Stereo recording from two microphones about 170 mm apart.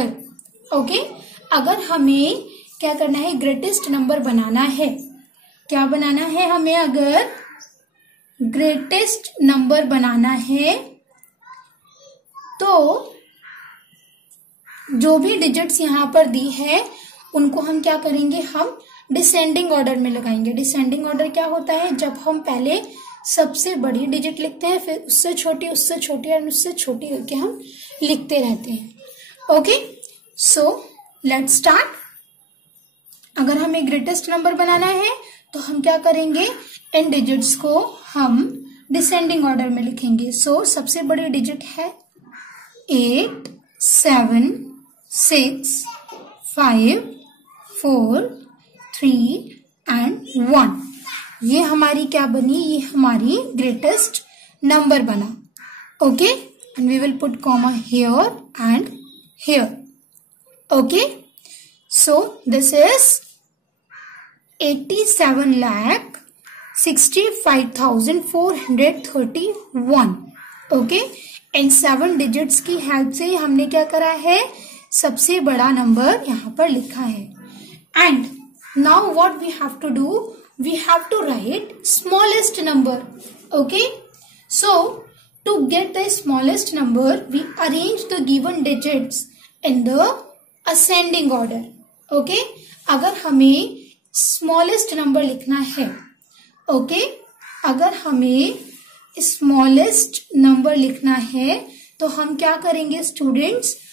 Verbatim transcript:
Okay, अगर हमें क्या करना है, ग्रेटेस्ट नंबर बनाना है, क्या बनाना है हमें, अगर ग्रेटेस्ट नंबर बनाना है तो जो भी डिजिट्स यहाँ पर दी है उनको हम क्या करेंगे, हम डिसेंडिंग ऑर्डर में लगाएंगे। डिसेंडिंग ऑर्डर क्या होता है, जब हम पहले सबसे बड़ी डिजिट लिखते हैं, फिर उससे छोटी, उससे छोटी और उससे छोटी करके हम लिखते रहते हैं। Okay, so let's start. अगर हमें ग्रेटेस्ट नंबर बनाना है तो हम क्या करेंगे, इन डिजिट्स को हम डिसेंडिंग ऑर्डर में लिखेंगे। सो so, सबसे बड़ी डिजिट है eight, seven, six, five, four, three and one. ये हमारी क्या बनी, ये हमारी ग्रेटेस्ट नंबर बना। Okay, and we will put comma here and here. Okay, so this is eighty-seven lakh sixty-five thousand four hundred thirty-one। Okay, in seven digits की help से हमने क्या करा है, सबसे बड़ा नंबर यहाँ पर लिखा है। And now what we have to do, we have to right smallest number. Okay, so to get the smallest number we arrange the given digits in the ascending order. Okay, अगर हमें smallest number लिखना है, okay okay? अगर हमें smallest number लिखना है तो हम क्या करेंगे स्टूडेंट्स,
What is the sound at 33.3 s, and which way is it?
A woman's voice, 70° right (ahead or behind).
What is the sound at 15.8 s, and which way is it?
A woman's voice, 50° right (ahead or behind).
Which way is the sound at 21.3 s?
75° right (ahead or behind).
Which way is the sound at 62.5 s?
50° right (ahead or behind).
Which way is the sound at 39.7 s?
65° right (ahead or behind).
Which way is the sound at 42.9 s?
60° right (ahead or behind).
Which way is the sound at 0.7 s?
40° right (ahead or behind).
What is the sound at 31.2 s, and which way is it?
A woman's voice, 70° right (ahead or behind).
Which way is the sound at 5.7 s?
60° right (ahead or behind).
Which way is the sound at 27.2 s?
40° right (ahead or behind).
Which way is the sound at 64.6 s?
50° right (ahead or behind).